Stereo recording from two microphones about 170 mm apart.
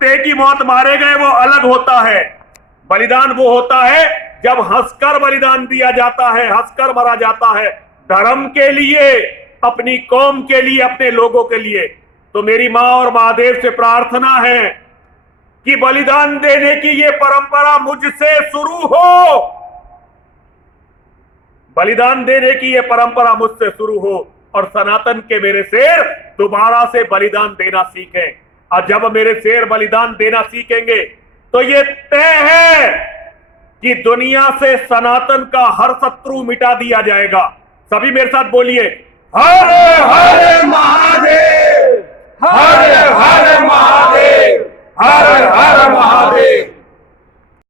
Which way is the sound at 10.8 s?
15° left (ahead or behind).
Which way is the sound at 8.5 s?
5° left (ahead or behind).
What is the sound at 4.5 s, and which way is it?
A man's voice, 5° left (ahead or behind).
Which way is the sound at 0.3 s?
10° left (ahead or behind).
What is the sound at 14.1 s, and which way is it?
A man's voice, 30° left (ahead or behind).